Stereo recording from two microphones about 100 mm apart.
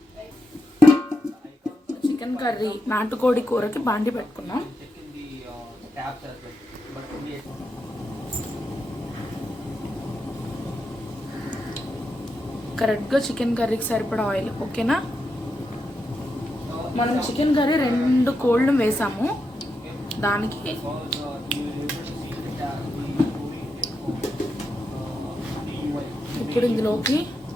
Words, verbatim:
Chicken curry నాటుకోడి కూరకి బాండి పెట్టుకున్నాం. కరెక్ట్గా చికెన్ కర్రీకి సరిపడా ఆయిల్. ఓకేనా, మనం చికెన్ కర్రీ రెండు కోళ్ళు వేసాము, దానికి ఇప్పుడు ఇందులోకి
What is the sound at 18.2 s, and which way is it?
A woman's voice, 20° left (ahead or behind).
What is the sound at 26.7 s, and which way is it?
Speech, 35° left (ahead or behind).